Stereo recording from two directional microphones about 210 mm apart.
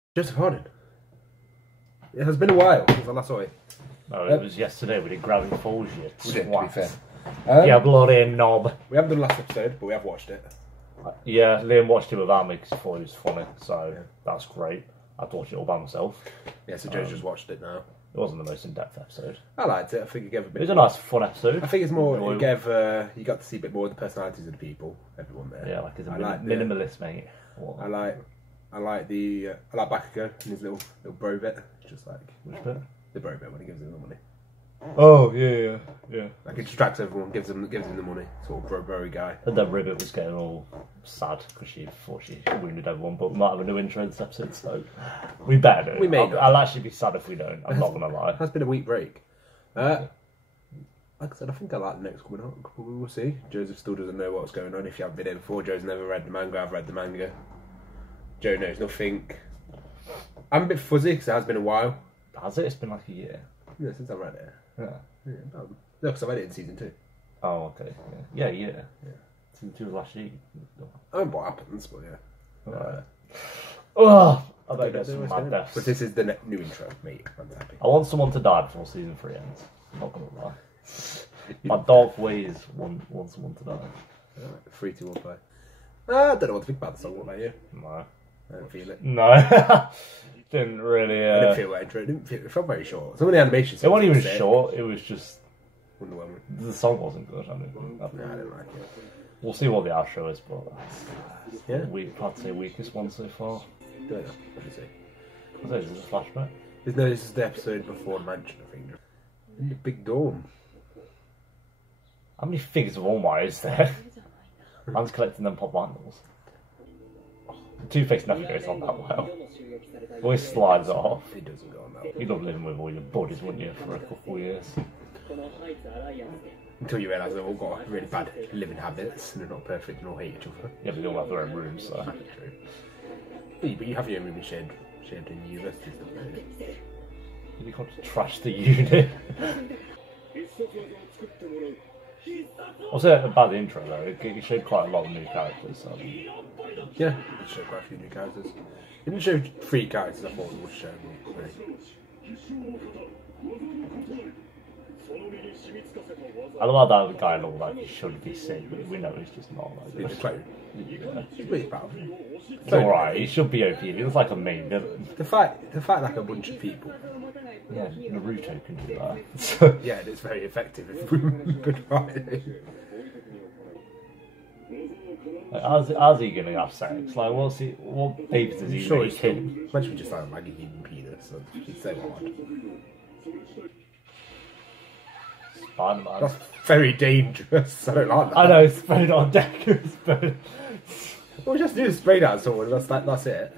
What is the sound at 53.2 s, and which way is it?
Speech, centre (ahead or behind).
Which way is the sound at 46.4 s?
20° right (ahead or behind).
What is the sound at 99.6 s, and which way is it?
Speech, 20° right (ahead or behind).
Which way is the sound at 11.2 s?
20° right (ahead or behind).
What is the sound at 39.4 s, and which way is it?
Speech, 15° right (ahead or behind).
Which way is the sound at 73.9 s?
20° right (ahead or behind).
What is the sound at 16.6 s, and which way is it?
Speech, 10° left (ahead or behind).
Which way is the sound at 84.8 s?
10° left (ahead or behind).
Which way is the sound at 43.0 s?
20° right (ahead or behind).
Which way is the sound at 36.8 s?
5° left (ahead or behind).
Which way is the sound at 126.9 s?
5° left (ahead or behind).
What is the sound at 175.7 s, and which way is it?
A man's voice, 20° right (ahead or behind).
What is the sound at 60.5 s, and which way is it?
Speech, 5° left (ahead or behind).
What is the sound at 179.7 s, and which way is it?
Speech, 10° left (ahead or behind).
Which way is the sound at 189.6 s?
20° right (ahead or behind).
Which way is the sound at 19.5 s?
5° left (ahead or behind).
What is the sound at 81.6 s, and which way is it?
Speech, 15° right (ahead or behind).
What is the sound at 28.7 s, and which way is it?
Speech, 5° left (ahead or behind).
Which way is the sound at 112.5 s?
15° right (ahead or behind).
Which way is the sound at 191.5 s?
5° left (ahead or behind).